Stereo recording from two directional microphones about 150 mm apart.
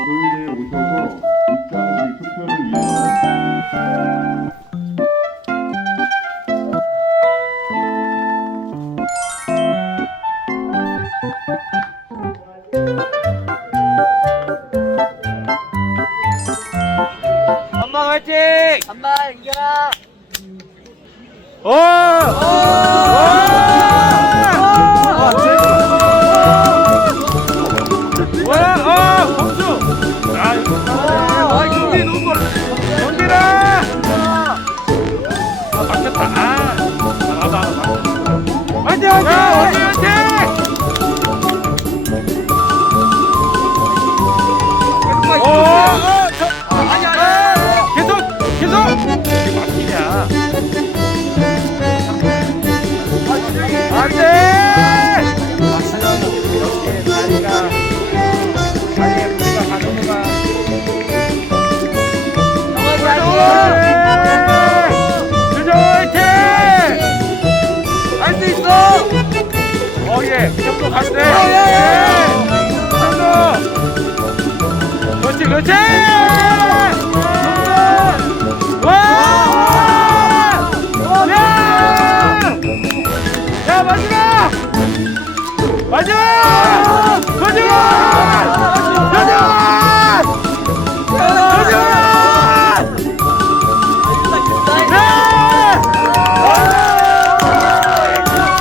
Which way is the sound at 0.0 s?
5° right (ahead or behind).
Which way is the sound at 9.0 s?
Centre (ahead or behind).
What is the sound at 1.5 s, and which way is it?
Music, 20° right (ahead or behind).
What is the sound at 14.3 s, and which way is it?
Music, centre (ahead or behind).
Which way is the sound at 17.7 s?
20° right (ahead or behind).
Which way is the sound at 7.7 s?
5° right (ahead or behind).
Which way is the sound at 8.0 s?
25° right (ahead or behind).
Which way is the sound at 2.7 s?
Centre (ahead or behind).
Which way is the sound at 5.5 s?
Centre (ahead or behind).